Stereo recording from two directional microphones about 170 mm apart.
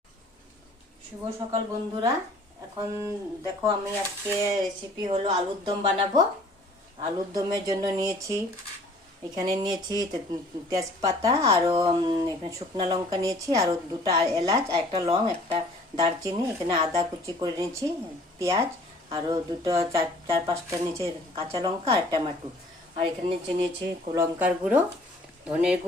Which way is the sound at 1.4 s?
30° right (ahead or behind).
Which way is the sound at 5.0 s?
35° right (ahead or behind).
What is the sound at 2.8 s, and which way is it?
Speech, 20° right (ahead or behind).